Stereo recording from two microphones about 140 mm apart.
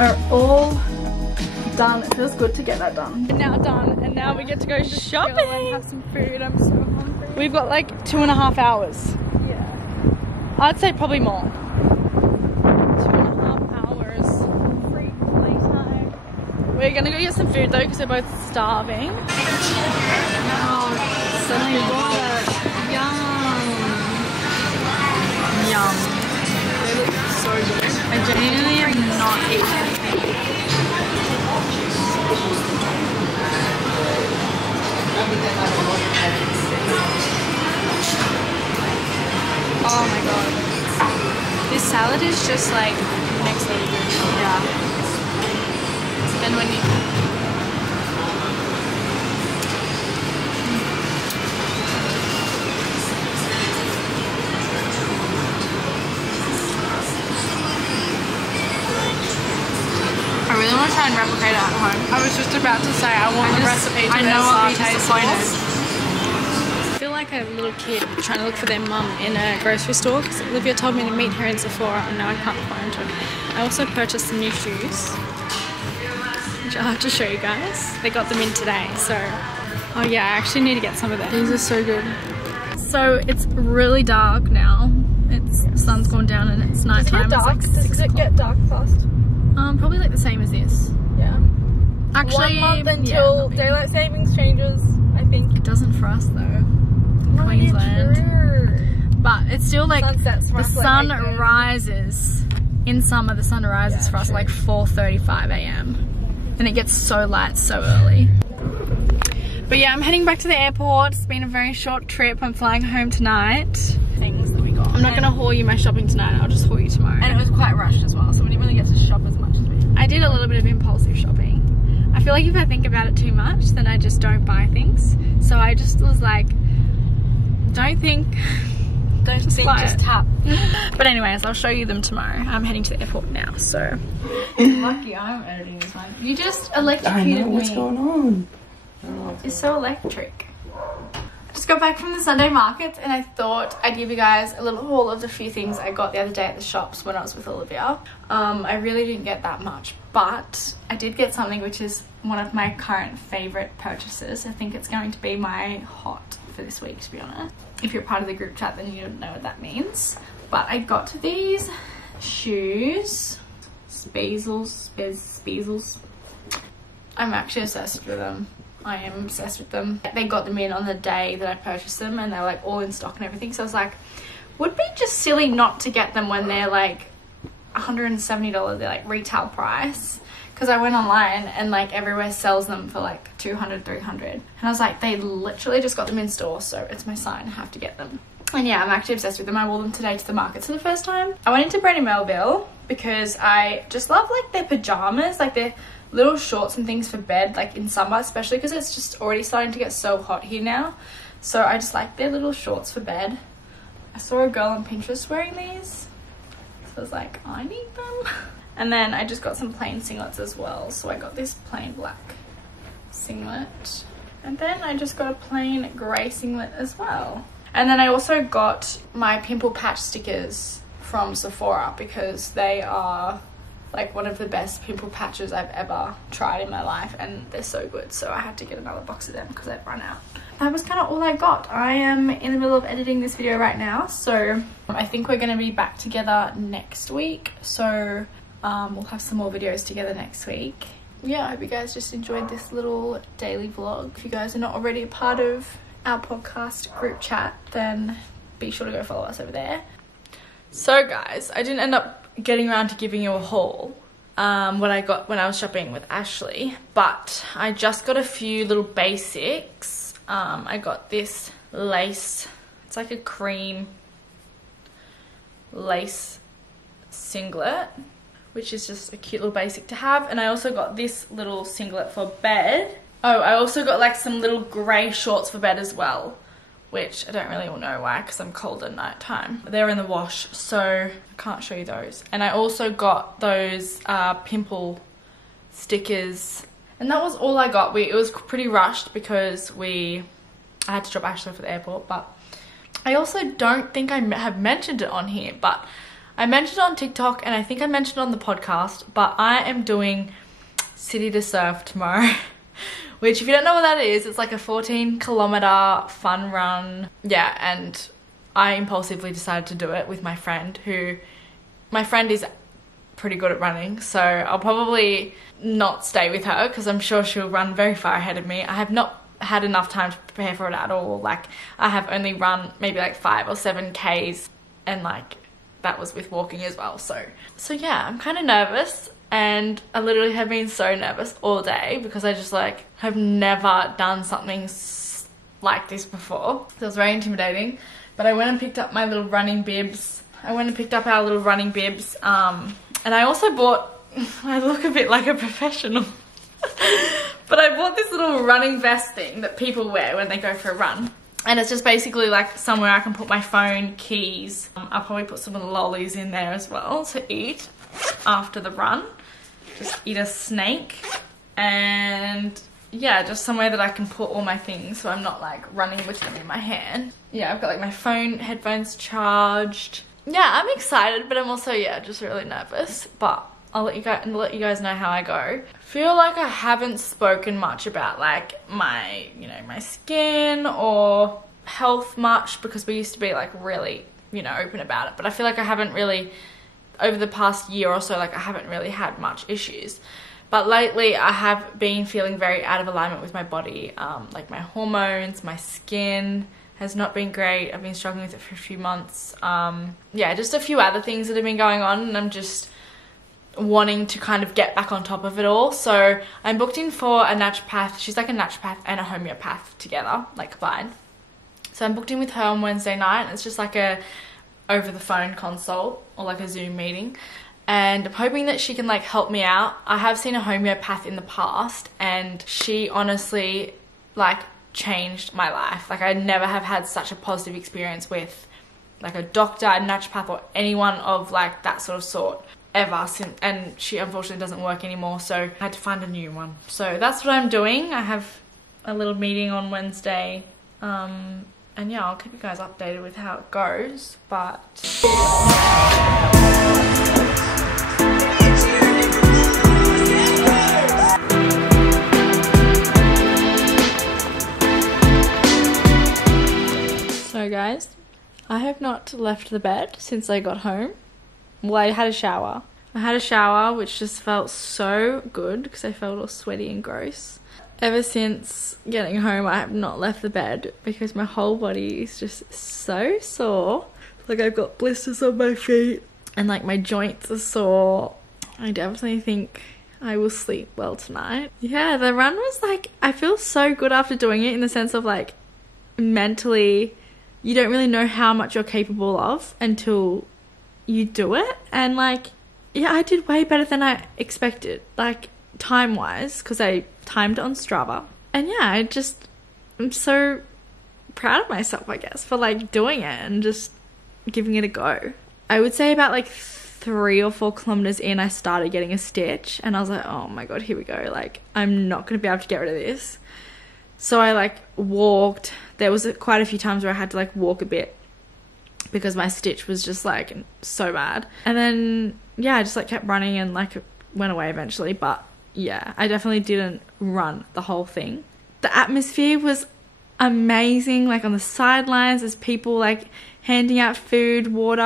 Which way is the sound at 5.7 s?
15° left (ahead or behind).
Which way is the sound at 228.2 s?
10° left (ahead or behind).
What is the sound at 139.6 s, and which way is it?
A woman's voice, 15° left (ahead or behind).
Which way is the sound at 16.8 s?
5° right (ahead or behind).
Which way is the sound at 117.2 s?
15° left (ahead or behind).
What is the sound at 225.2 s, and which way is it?
A woman's voice, 10° left (ahead or behind).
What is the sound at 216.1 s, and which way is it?
A woman's voice, 10° left (ahead or behind).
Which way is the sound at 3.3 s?
Centre (ahead or behind).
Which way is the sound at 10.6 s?
Centre (ahead or behind).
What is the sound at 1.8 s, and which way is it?
Speech, 15° left (ahead or behind).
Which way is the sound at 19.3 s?
Centre (ahead or behind).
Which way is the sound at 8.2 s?
5° left (ahead or behind).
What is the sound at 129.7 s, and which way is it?
Speech, 10° right (ahead or behind).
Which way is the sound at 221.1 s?
10° left (ahead or behind).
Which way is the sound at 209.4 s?
10° left (ahead or behind).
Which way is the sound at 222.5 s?
5° left (ahead or behind).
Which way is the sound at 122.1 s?
10° right (ahead or behind).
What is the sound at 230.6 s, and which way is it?
A woman's voice, 10° left (ahead or behind).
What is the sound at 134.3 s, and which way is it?
A woman's voice, 15° left (ahead or behind).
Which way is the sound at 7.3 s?
10° right (ahead or behind).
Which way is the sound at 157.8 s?
10° left (ahead or behind).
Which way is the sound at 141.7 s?
10° left (ahead or behind).